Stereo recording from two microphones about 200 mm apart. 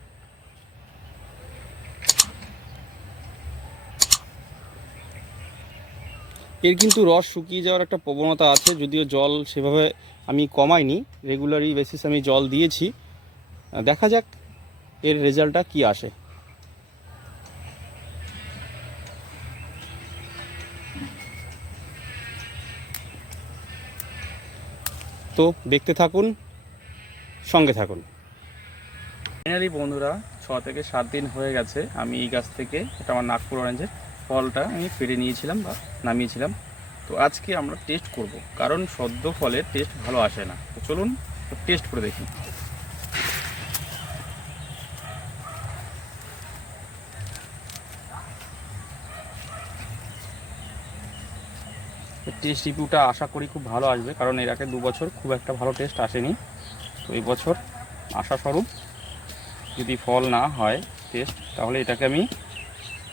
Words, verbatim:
এর কিন্তু রস শুকিয়ে যাওয়ার একটা প্রবণতা আছে, যদিও জল সেভাবে আমি কমাইনি, রেগুলারি বেসিস আমি জল দিয়েছি। দেখা যাক এর রেজাল্টটা কি আসে। তো দেখতে থাকুন, সঙ্গে থাকুন। ফাইনালি বন্ধুরা, ছ থেকে সাত দিন হয়ে গেছে আমি এই গাছ থেকে, এটা আমার নাগপুর অরেঞ্জের ফলটা আমি ফেলে নিয়েছিলাম বা নামিয়েছিলাম। তো আজকে আমরা টেস্ট করব, কারণ সদ্য ফলের টেস্ট ভালো আসে না। তো চলুন টেস্ট করে দেখি। টেস্ট রিভিউটা আশা করি খুব ভালো আসবে, কারণ এর আগে দু বছর খুব একটা ভালো টেস্ট আসেনি। তো এই বছর আশাস্বরূপ যদি ফল না হয় টেস্ট, তাহলে এটাকে আমি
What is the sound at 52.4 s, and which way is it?
Speech, 15° left (ahead or behind).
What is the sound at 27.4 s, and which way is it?
Speech, 15° right (ahead or behind).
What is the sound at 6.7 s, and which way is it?
Speech, centre (ahead or behind).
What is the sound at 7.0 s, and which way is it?
Speech, 25° right (ahead or behind).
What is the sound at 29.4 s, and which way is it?
Speech, 15° left (ahead or behind).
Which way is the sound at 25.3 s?
20° right (ahead or behind).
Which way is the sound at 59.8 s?
10° left (ahead or behind).